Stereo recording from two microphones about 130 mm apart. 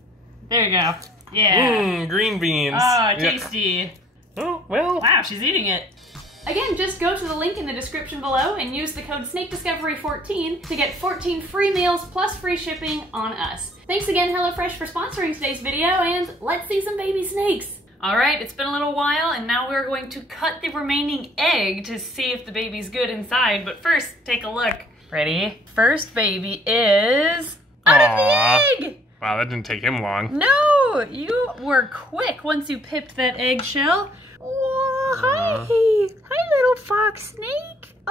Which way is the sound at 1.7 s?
Centre (ahead or behind).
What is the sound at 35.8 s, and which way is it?
Speech, 20° right (ahead or behind).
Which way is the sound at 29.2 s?
Centre (ahead or behind).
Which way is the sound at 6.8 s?
10° right (ahead or behind).